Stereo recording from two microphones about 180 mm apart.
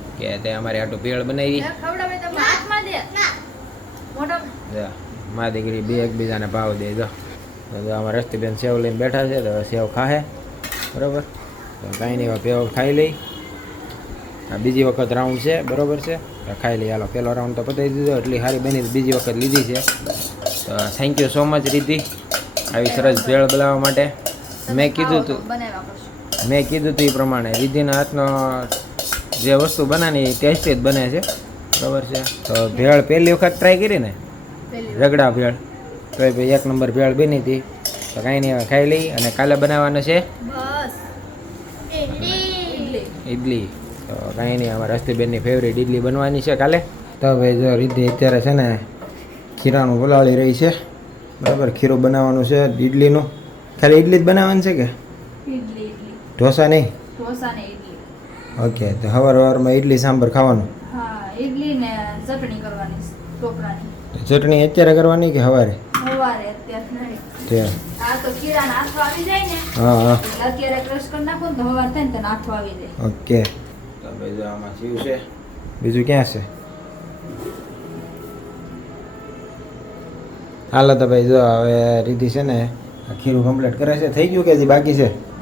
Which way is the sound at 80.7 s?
5° left (ahead or behind).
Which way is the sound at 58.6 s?
15° left (ahead or behind).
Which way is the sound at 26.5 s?
10° left (ahead or behind).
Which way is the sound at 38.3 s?
10° left (ahead or behind).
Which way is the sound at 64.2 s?
35° left (ahead or behind).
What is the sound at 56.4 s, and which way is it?
Speech, 20° left (ahead or behind).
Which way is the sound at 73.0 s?
20° left (ahead or behind).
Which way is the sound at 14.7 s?
10° left (ahead or behind).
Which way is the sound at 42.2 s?
60° right (ahead or behind).